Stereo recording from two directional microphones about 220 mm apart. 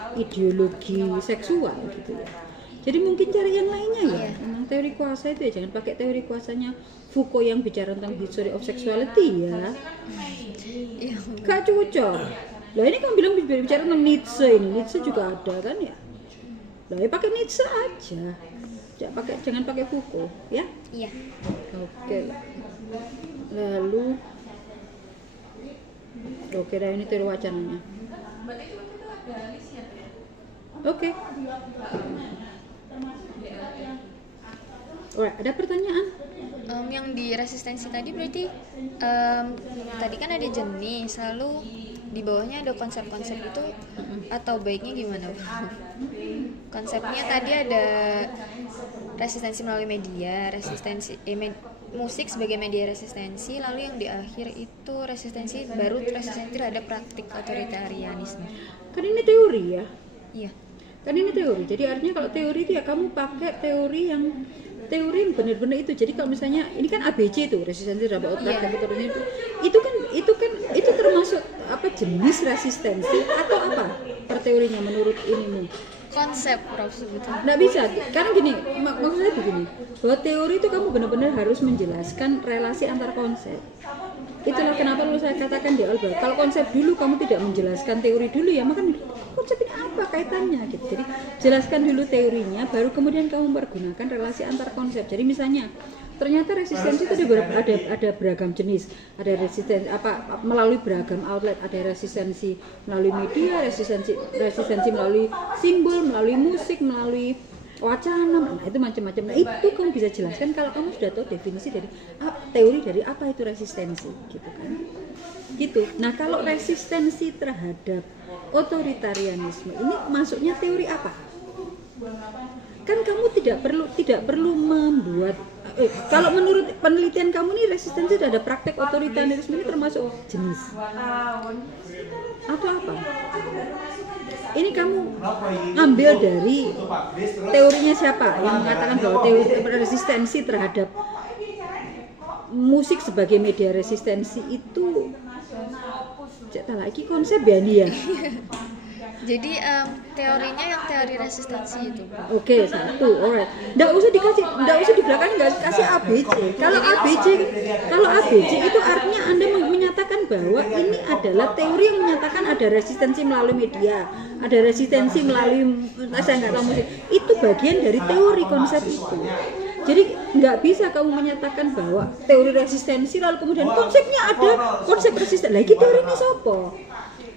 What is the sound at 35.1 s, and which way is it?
Speech, 60° right (ahead or behind).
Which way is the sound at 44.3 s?
35° left (ahead or behind).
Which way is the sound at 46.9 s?
35° left (ahead or behind).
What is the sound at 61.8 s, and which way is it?
A woman's voice, 60° right (ahead or behind).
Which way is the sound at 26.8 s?
60° right (ahead or behind).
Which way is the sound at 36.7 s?
40° left (ahead or behind).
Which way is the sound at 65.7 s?
60° right (ahead or behind).